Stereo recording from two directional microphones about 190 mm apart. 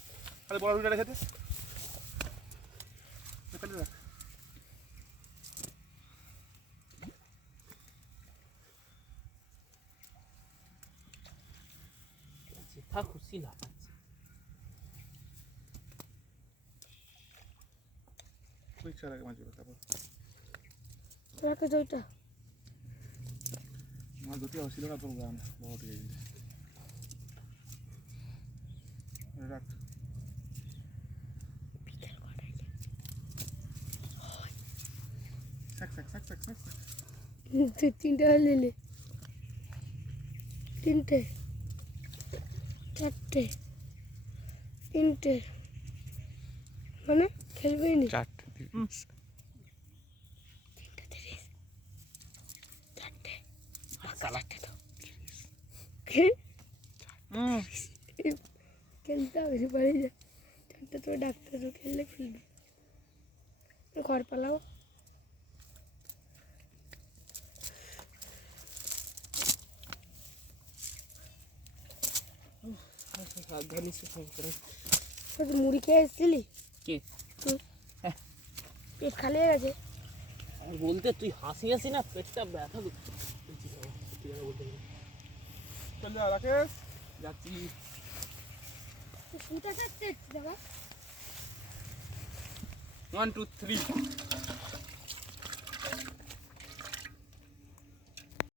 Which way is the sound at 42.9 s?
35° left (ahead or behind).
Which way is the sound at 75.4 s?
45° left (ahead or behind).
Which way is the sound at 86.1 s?
30° left (ahead or behind).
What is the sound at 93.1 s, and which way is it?
Speech, 20° right (ahead or behind).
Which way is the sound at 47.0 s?
35° left (ahead or behind).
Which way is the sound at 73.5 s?
55° left (ahead or behind).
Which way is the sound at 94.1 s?
20° right (ahead or behind).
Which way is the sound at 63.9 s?
50° left (ahead or behind).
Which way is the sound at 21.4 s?
55° left (ahead or behind).